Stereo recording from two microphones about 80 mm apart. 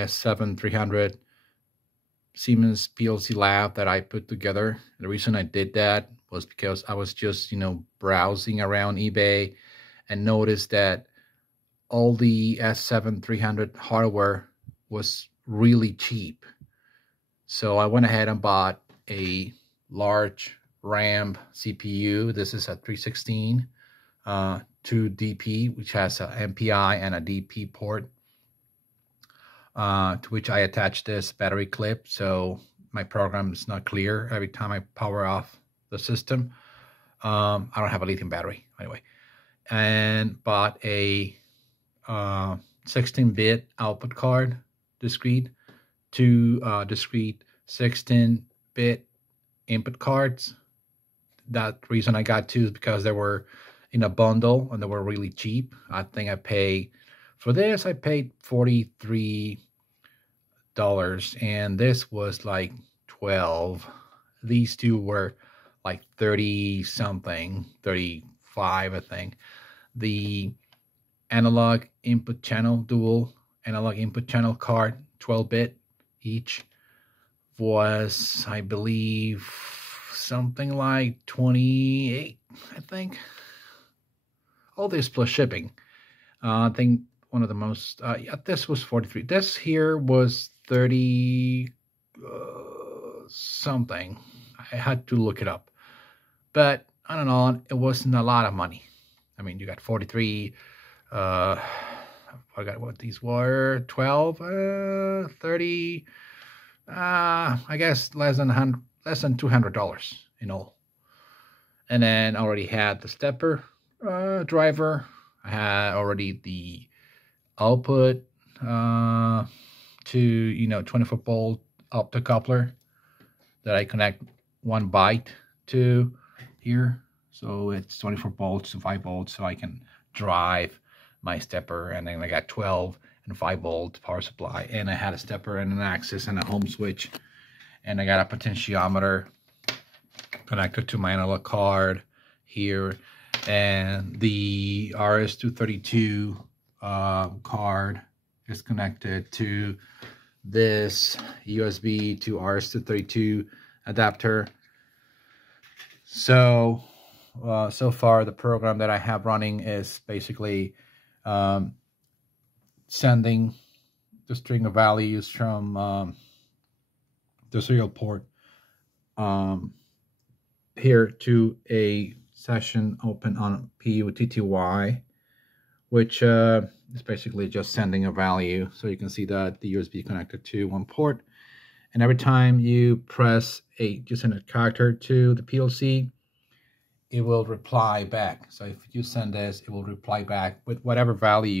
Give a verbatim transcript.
S seven three hundred Siemens P L C lab that I put together. The reason I did that was because I was just, you know, browsing around eBay and noticed that all the S seven three hundred hardware was really cheap. So I went ahead and bought a large RAM C P U. This is a three sixteen uh, two D P, which has an M P I and a D P port, uh, to which I attached this battery clip, so my program is not clear every time I power off the system. Um, I don't have a lithium battery anyway. And bought a uh, sixteen bit output card, discrete, two uh, discrete sixteen bit input cards. That reason I got two is because they were in a bundle and they were really cheap. I think I paid for this, I paid forty-three dollars, and this was like twelve. These two were like thirty something, thirty-five, I think. The analog input channel, dual analog input channel card, twelve bit each, was, I believe, something like twenty-eight, I think. All this plus shipping. Uh, I think one of the most, uh, yeah, this was forty-three. This here was thirty uh, something. I had to look it up. But I don't know, it wasn't a lot of money. I mean, you got forty-three, uh, I forgot what these were, twelve, uh, thirty, uh, I guess less than one hundred, less than two hundred dollars in all. And then I already had the stepper uh, driver. I had already the output uh, to, you know, twenty-four volt optocoupler that I connect one byte to here. So it's twenty-four volts to five volts, so I can drive my stepper. And then I got twelve and five volt power supply, and I had a stepper and an axis and a home switch, and I got a potentiometer connected to my analog card here, and the R S two thirty-two uh, card is connected to this U S B to R S two thirty-two adapter. So uh, so far the program that I have running is basically um, sending the string of values from um, the serial port um, here to a session open on P U T T Y, which uh, is basically just sending a value. So you can see that the U S B connected to one port, and every time you press a just send a character to the P L C, it will reply back. So if you send this, it will reply back with whatever value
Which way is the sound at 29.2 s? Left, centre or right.
Left.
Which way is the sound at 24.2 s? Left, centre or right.
Left.